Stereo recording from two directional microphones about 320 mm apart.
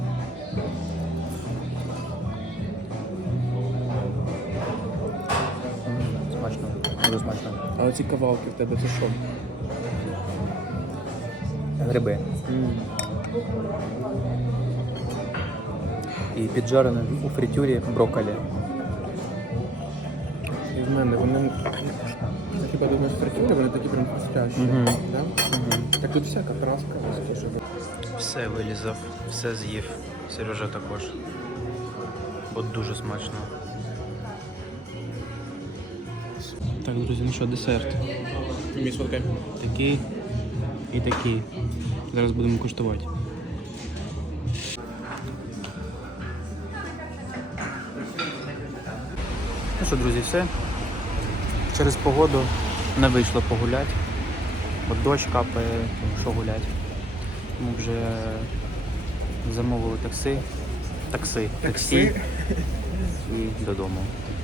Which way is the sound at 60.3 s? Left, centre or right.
Centre.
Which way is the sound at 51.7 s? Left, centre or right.
Centre.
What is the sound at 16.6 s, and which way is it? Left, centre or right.
Speech, centre.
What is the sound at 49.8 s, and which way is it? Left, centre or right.
Speech, centre.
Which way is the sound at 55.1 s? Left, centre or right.
Centre.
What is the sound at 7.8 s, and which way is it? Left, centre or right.
Speech, right.